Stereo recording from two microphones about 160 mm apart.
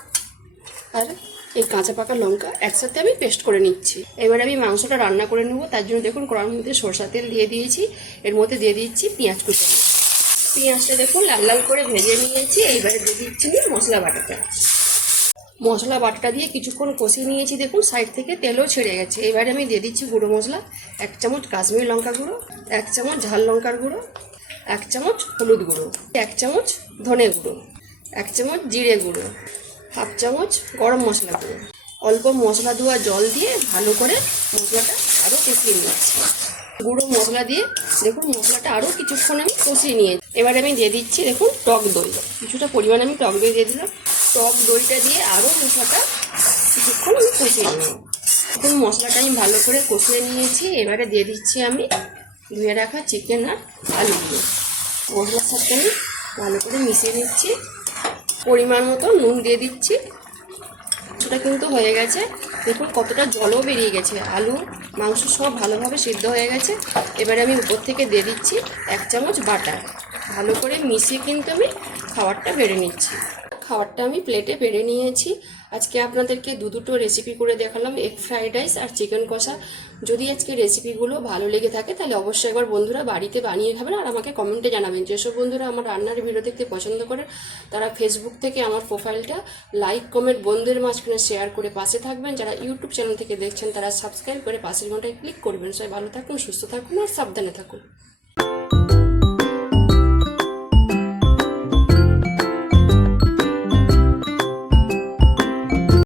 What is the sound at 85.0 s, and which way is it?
A woman's voice, 35° right (ahead or behind).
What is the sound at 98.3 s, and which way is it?
Music, centre (ahead or behind).